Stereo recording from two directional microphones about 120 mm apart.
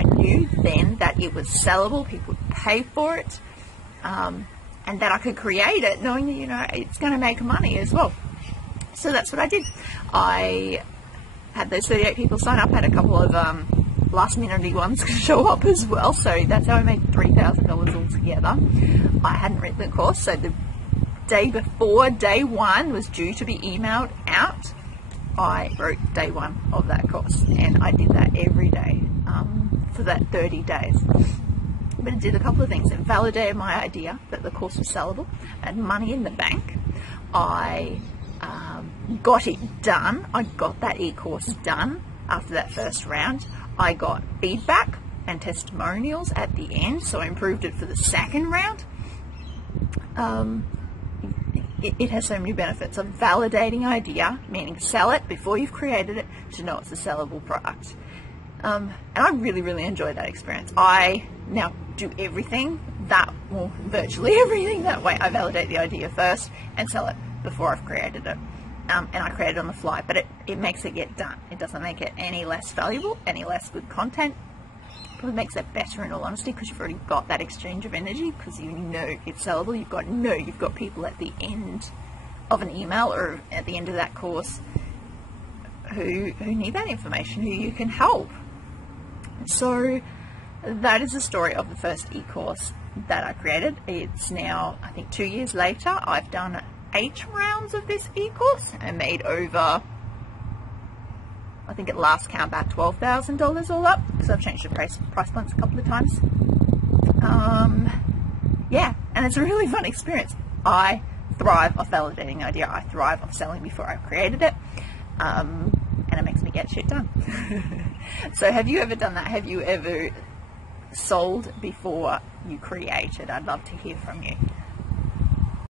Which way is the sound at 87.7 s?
25° right (ahead or behind).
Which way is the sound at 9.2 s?
Centre (ahead or behind).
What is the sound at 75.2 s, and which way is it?
Speech, 5° right (ahead or behind).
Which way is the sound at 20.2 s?
15° right (ahead or behind).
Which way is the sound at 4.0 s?
Centre (ahead or behind).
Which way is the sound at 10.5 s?
15° right (ahead or behind).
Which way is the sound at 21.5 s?
Centre (ahead or behind).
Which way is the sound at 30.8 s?
25° right (ahead or behind).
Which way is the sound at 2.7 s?
20° right (ahead or behind).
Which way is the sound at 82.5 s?
10° right (ahead or behind).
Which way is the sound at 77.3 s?
10° right (ahead or behind).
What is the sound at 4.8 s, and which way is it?
Speech, 15° right (ahead or behind).